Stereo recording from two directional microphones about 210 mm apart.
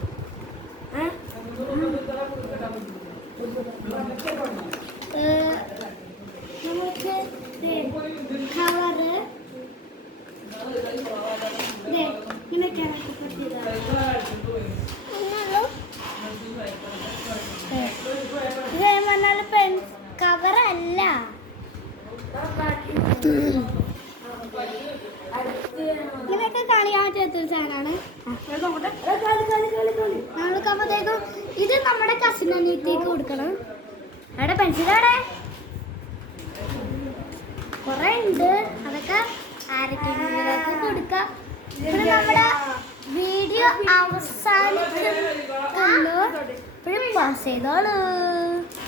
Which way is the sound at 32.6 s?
20° left (ahead or behind).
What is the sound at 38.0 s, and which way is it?
A child's voice, 10° left (ahead or behind).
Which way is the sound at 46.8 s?
15° left (ahead or behind).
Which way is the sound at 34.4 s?
10° left (ahead or behind).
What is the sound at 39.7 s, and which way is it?
A child's voice, 10° left (ahead or behind).